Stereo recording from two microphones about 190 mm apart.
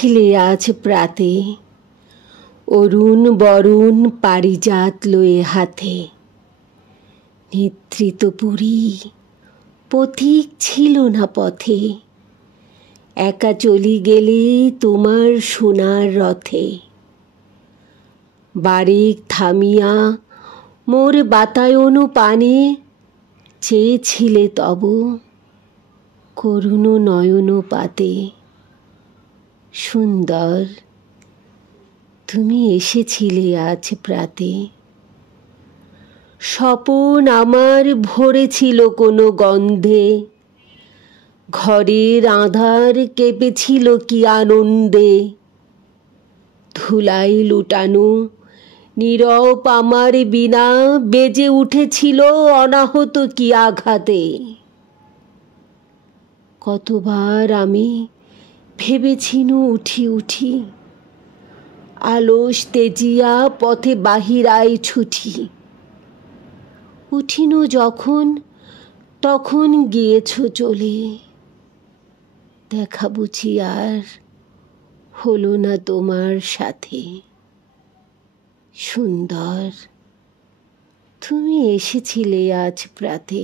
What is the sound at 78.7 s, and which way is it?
Speech, 45° right (ahead or behind).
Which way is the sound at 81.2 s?
45° right (ahead or behind).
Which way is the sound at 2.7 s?
45° right (ahead or behind).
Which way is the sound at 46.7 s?
45° right (ahead or behind).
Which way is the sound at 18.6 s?
50° right (ahead or behind).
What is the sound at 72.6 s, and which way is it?
Speech, 45° right (ahead or behind).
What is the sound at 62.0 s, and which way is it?
Speech, 45° right (ahead or behind).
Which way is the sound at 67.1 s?
45° right (ahead or behind).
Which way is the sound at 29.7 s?
45° right (ahead or behind).